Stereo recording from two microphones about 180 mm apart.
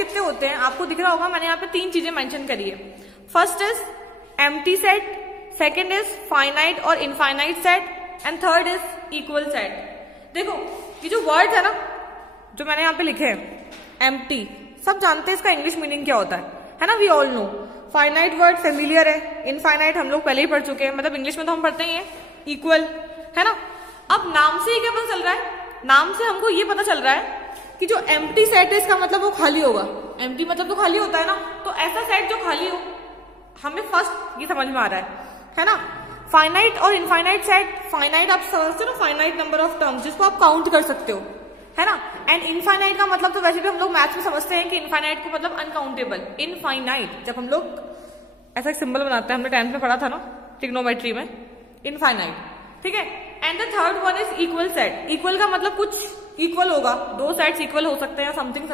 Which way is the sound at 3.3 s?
Centre (ahead or behind).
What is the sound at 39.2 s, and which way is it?
A woman's voice, 35° right (ahead or behind).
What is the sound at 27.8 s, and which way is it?
A woman's voice, 20° right (ahead or behind).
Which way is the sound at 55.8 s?
10° right (ahead or behind).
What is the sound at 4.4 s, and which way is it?
A woman's voice, 10° right (ahead or behind).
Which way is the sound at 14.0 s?
25° right (ahead or behind).